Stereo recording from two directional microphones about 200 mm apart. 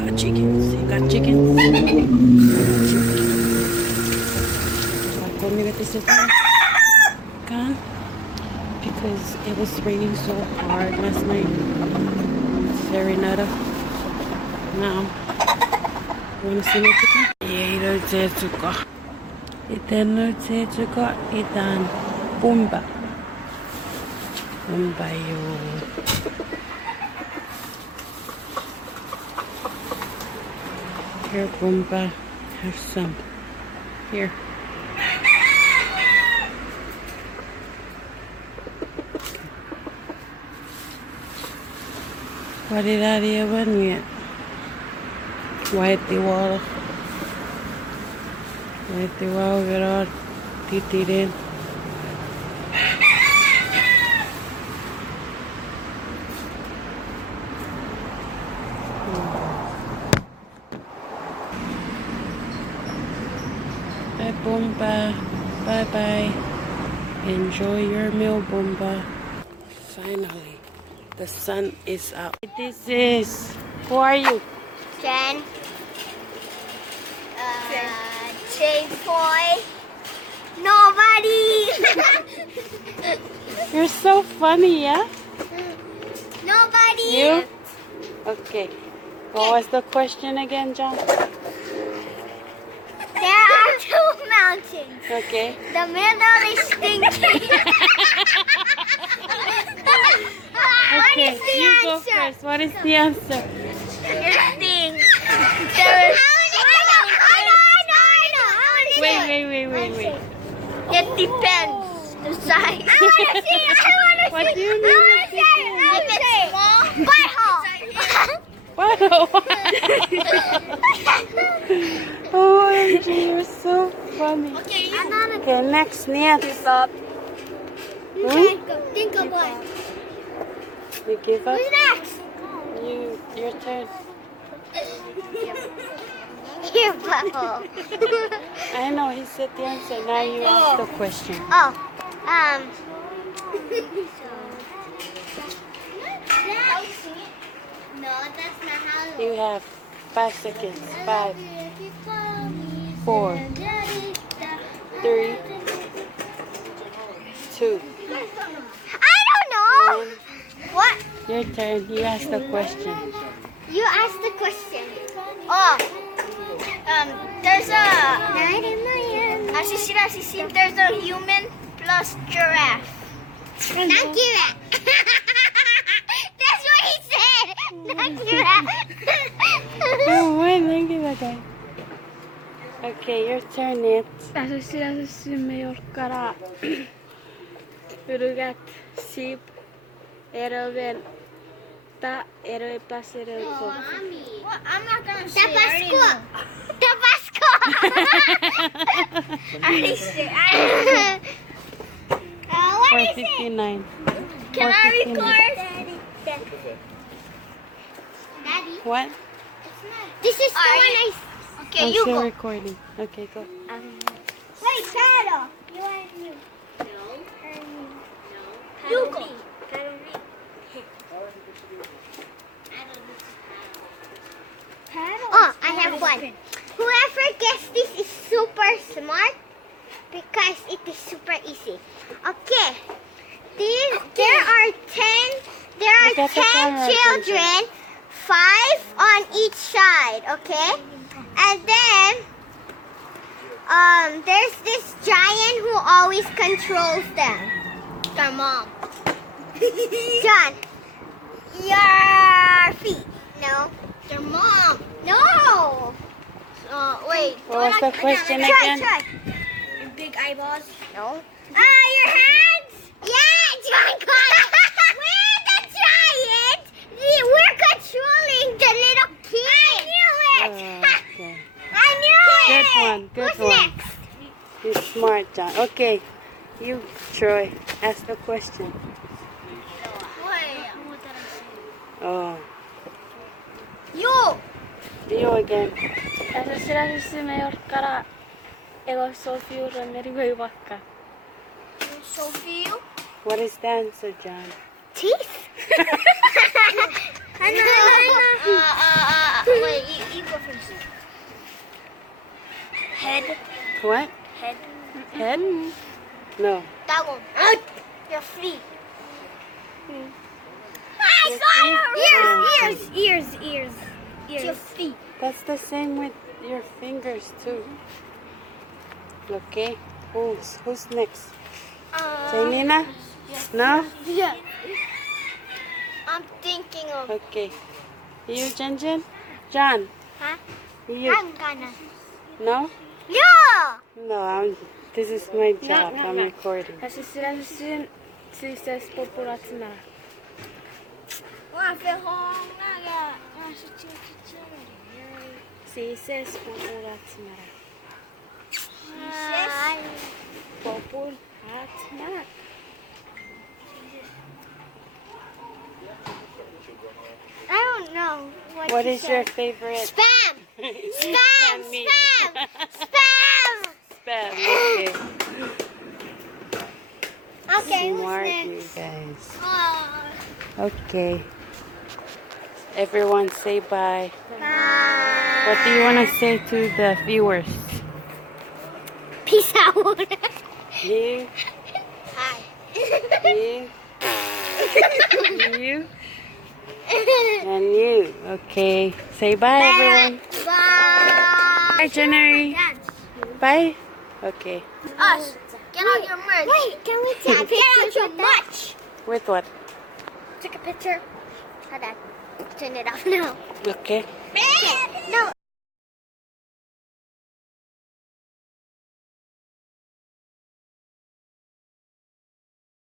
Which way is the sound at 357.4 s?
20° right (ahead or behind).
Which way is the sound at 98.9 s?
30° left (ahead or behind).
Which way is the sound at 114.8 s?
40° right (ahead or behind).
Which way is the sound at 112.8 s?
40° right (ahead or behind).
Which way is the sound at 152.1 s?
50° right (ahead or behind).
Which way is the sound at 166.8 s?
5° left (ahead or behind).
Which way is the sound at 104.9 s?
40° left (ahead or behind).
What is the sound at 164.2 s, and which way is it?
A child's voice, 35° left (ahead or behind).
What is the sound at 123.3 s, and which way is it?
Female singing, 10° right (ahead or behind).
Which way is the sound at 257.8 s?
Centre (ahead or behind).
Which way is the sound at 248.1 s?
25° right (ahead or behind).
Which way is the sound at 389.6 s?
10° right (ahead or behind).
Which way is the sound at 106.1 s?
35° left (ahead or behind).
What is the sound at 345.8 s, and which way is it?
Speech, 35° right (ahead or behind).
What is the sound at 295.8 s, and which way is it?
Speech, 10° right (ahead or behind).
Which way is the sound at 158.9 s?
Centre (ahead or behind).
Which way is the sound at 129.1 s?
45° left (ahead or behind).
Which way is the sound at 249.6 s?
50° right (ahead or behind).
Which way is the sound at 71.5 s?
Centre (ahead or behind).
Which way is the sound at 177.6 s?
10° right (ahead or behind).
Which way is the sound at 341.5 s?
50° left (ahead or behind).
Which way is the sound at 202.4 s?
35° right (ahead or behind).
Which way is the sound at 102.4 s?
5° left (ahead or behind).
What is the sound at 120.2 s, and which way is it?
Speech, centre (ahead or behind).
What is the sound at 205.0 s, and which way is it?
A child's voice, 30° right (ahead or behind).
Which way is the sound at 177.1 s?
20° left (ahead or behind).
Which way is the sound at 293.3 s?
10° right (ahead or behind).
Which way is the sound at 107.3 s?
30° right (ahead or behind).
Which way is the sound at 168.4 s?
35° left (ahead or behind).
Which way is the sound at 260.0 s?
50° right (ahead or behind).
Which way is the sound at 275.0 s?
15° right (ahead or behind).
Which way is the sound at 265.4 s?
45° left (ahead or behind).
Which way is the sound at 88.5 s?
5° right (ahead or behind).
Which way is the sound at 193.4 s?
45° left (ahead or behind).